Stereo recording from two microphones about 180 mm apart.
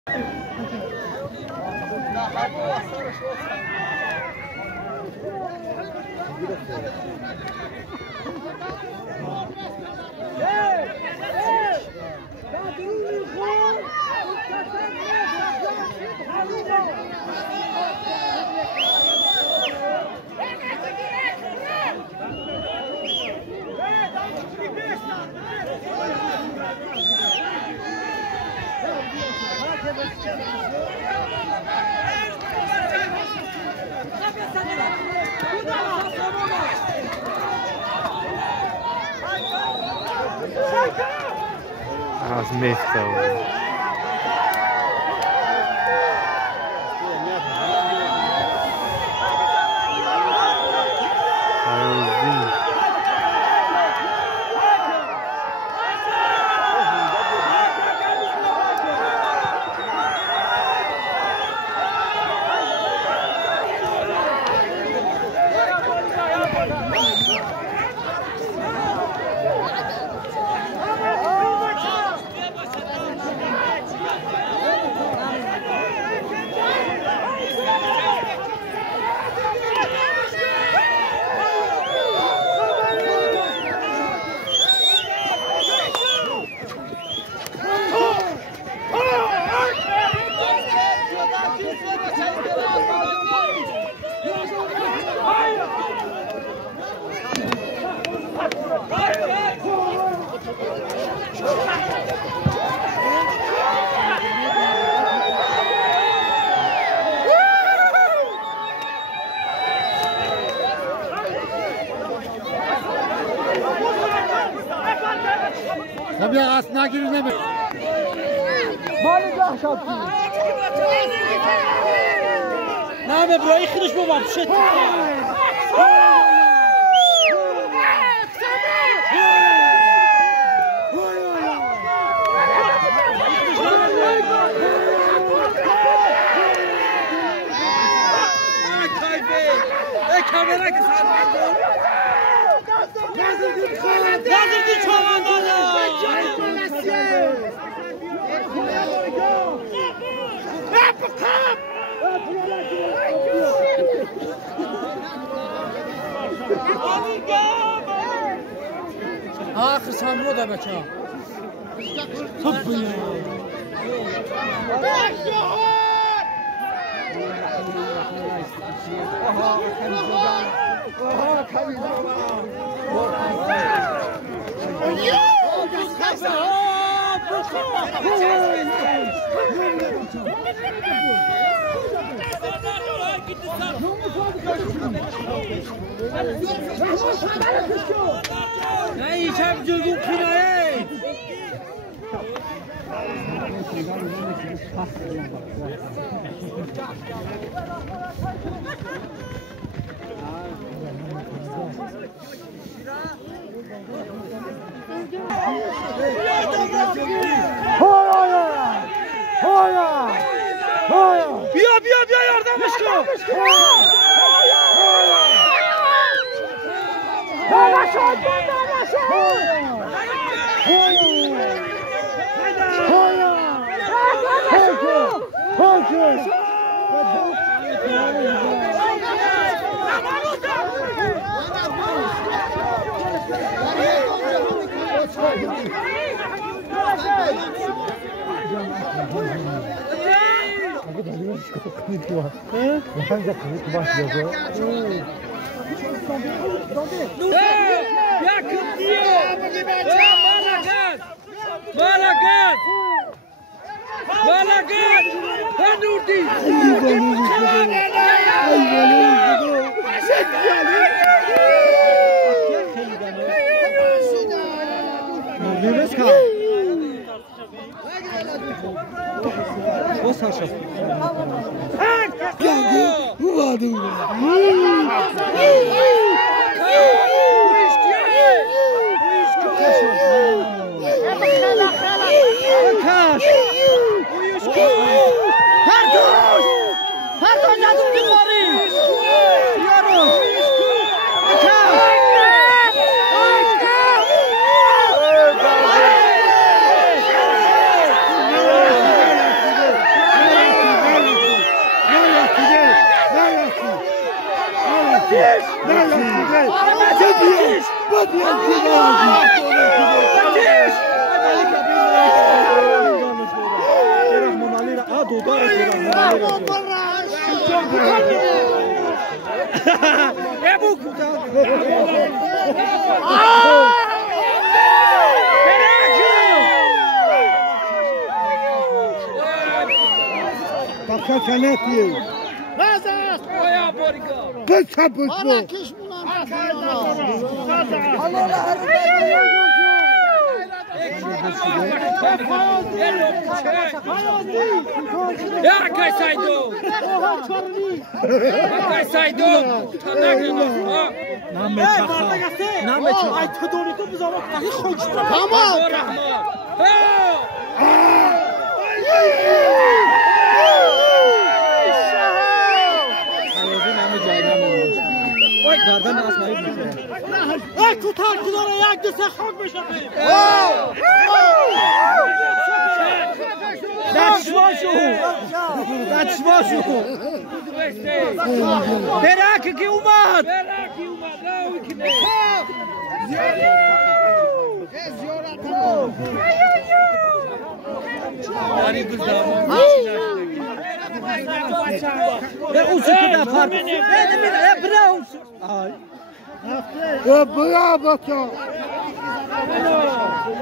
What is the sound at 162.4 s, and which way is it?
A man's voice, 35° right (ahead or behind).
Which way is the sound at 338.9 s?
80° right.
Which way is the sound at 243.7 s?
75° right (ahead or behind).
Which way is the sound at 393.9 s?
70° right (ahead or behind).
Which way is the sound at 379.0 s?
80° right.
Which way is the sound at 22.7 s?
50° right (ahead or behind).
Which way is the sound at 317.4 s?
55° right (ahead or behind).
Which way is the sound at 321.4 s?
60° right (ahead or behind).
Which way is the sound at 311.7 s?
55° right (ahead or behind).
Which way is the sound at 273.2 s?
35° left (ahead or behind).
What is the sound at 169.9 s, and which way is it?
Chatter, 30° right (ahead or behind).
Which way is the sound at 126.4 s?
55° right (ahead or behind).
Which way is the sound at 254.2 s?
80° right.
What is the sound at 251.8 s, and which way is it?
Speech, 80° right.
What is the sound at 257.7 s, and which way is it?
Crowd, 45° right (ahead or behind).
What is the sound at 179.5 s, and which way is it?
Speech, 75° right (ahead or behind).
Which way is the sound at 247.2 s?
60° right (ahead or behind).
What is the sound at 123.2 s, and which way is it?
A man's voice, 40° right (ahead or behind).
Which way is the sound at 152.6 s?
50° left (ahead or behind).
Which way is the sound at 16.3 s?
60° right (ahead or behind).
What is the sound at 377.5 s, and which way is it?
A man's voice, 65° right (ahead or behind).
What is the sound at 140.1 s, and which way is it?
Run, 65° right (ahead or behind).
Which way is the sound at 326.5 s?
25° left (ahead or behind).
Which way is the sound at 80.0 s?
65° right (ahead or behind).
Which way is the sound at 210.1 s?
60° right (ahead or behind).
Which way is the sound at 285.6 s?
75° right (ahead or behind).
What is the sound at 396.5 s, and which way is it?
Speech, 45° left (ahead or behind).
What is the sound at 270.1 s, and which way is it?
Chatter, 80° right.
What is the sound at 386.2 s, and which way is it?
Run, 75° right (ahead or behind).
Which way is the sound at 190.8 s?
45° right (ahead or behind).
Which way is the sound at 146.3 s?
65° right (ahead or behind).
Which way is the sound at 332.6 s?
50° left (ahead or behind).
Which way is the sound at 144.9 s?
35° right (ahead or behind).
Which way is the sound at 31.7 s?
65° right (ahead or behind).